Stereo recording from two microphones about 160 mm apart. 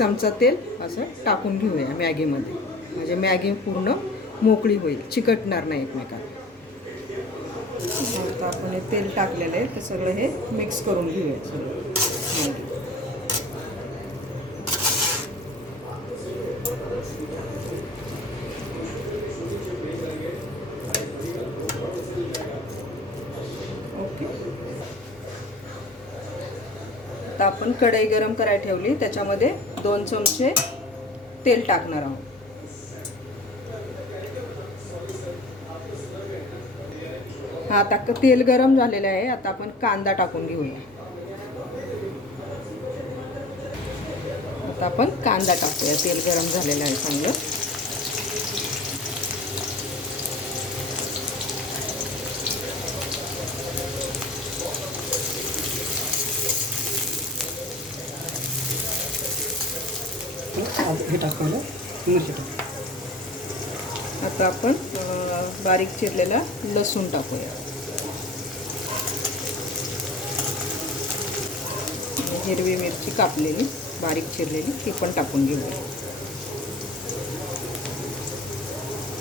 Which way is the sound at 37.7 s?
55° left (ahead or behind).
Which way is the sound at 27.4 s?
55° left (ahead or behind).